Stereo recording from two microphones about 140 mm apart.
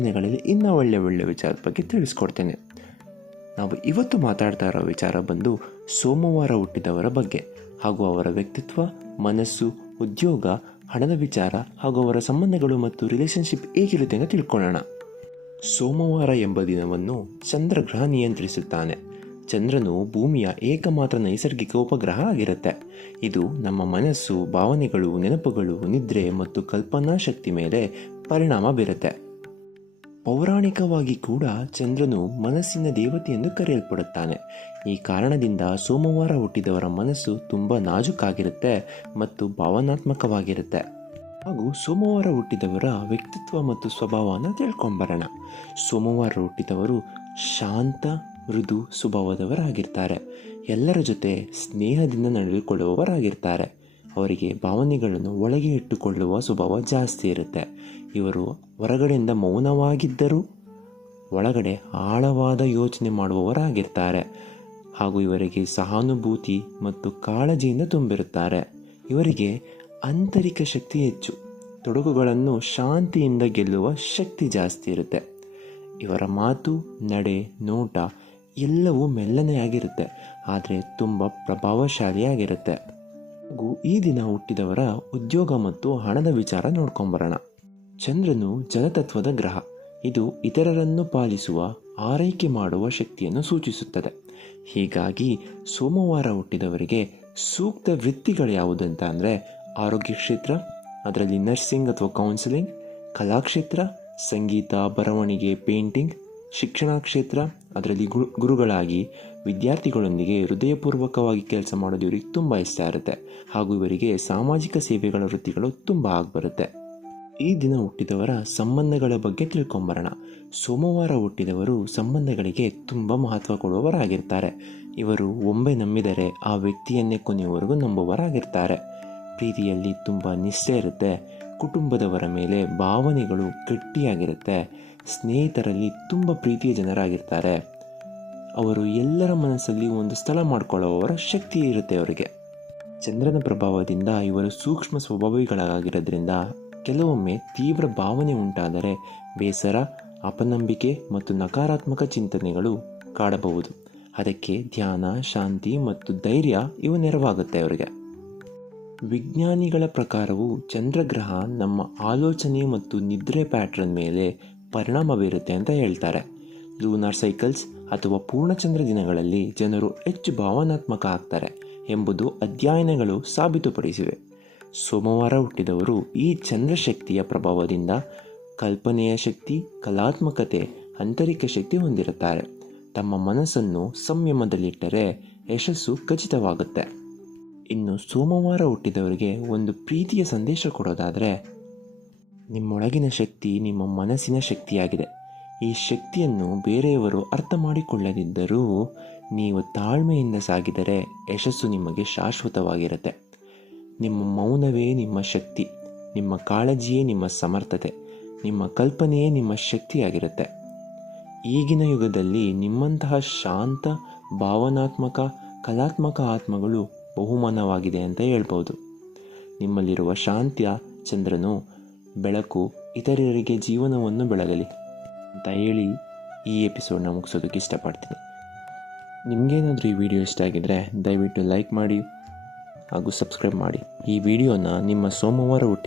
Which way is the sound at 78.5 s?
60° left (ahead or behind).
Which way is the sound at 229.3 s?
45° left (ahead or behind).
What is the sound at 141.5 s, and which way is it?
Speech, 55° left (ahead or behind).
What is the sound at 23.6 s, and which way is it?
Speech, 50° left (ahead or behind).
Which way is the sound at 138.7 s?
50° left (ahead or behind).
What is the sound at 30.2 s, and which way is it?
Speech, 60° left (ahead or behind).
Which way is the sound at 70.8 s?
55° left (ahead or behind).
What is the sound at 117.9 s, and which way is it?
Speech, 55° left (ahead or behind).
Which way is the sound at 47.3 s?
55° left (ahead or behind).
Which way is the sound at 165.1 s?
50° left (ahead or behind).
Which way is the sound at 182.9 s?
40° left (ahead or behind).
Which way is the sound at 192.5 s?
55° left (ahead or behind).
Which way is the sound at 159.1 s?
50° left (ahead or behind).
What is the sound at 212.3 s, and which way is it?
Speech, 50° left (ahead or behind).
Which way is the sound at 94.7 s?
60° left (ahead or behind).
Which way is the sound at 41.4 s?
55° left (ahead or behind).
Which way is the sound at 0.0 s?
60° left (ahead or behind).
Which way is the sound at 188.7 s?
45° left (ahead or behind).